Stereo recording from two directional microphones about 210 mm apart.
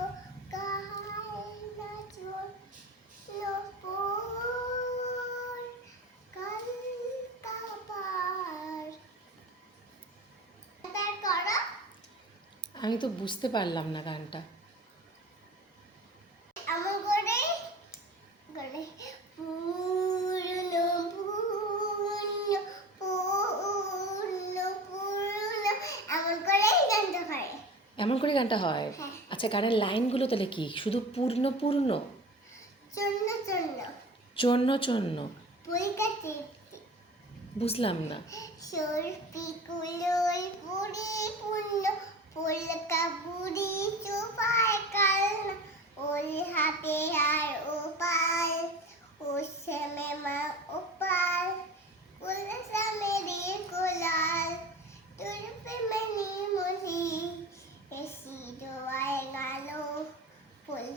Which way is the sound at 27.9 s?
25° left (ahead or behind).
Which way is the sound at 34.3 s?
25° left (ahead or behind).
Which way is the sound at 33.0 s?
15° left (ahead or behind).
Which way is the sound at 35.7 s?
15° left (ahead or behind).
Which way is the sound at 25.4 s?
15° left (ahead or behind).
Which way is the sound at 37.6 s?
25° left (ahead or behind).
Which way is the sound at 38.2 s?
15° left (ahead or behind).